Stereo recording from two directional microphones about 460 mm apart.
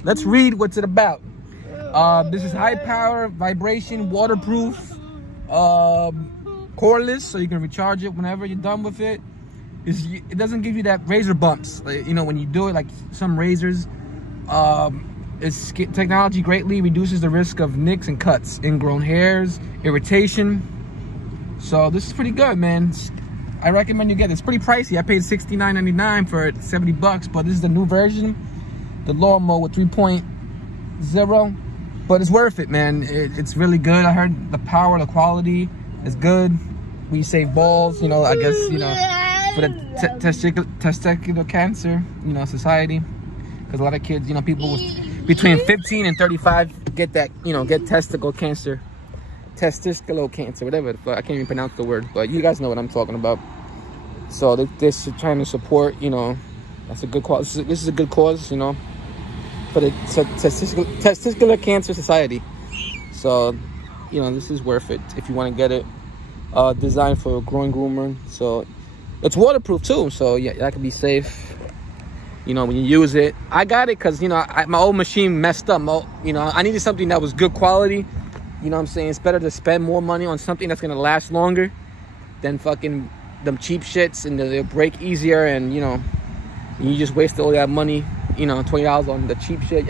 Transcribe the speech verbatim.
let's read what's it about. Uh, this is high power, vibration, waterproof, uh, cordless, so you can recharge it whenever you're done with it. It's, it doesn't give you that razor bumps, like, you know, when you do it, like some razors. Um, its technology greatly reduces the risk of nicks and cuts, ingrown hairs, irritation. So this is pretty good, man. I recommend you get it. It's pretty pricey. I paid sixty-nine ninety-nine for it, seventy bucks, but this is the new version, the lawnmower with three point oh. But it's worth it, man. It, it's really good. I heard the power, the quality is good. We save balls, you know, I guess, you know, for the testicular, testicular cancer, you know, society. Because a lot of kids, you know, people with, between fifteen and thirty-five get that, you know, get testicle cancer. Testicular cancer, whatever. But I can't even pronounce the word, but you guys know what I'm talking about. So this is trying to support, you know, that's a good cause. This is, this is a good cause, you know, for the testicular, testicular cancer society. So, you know, this is worth it if you want to get it. Uh, designed for a growing groomer, so it's waterproof too. So yeah, that can be safe. You know, when you use it. I got it because, you know, I, my old machine messed up. My, you know, I needed something that was good quality. You know what I'm saying? It's better to spend more money on something that's gonna last longer than fucking them cheap shits, and they'll break easier, and you know, you just waste all that money, you know, twenty dollars on the cheap shit.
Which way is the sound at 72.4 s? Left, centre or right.
Centre.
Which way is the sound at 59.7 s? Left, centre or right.
Centre.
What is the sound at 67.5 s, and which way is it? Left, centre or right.
Speech, centre.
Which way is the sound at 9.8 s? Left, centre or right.
Centre.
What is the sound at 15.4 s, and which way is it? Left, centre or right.
Speech, centre.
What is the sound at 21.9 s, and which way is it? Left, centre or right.
Speech, centre.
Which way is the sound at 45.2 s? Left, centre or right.
Centre.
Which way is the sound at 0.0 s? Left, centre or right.
Centre.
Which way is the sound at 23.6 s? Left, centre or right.
Centre.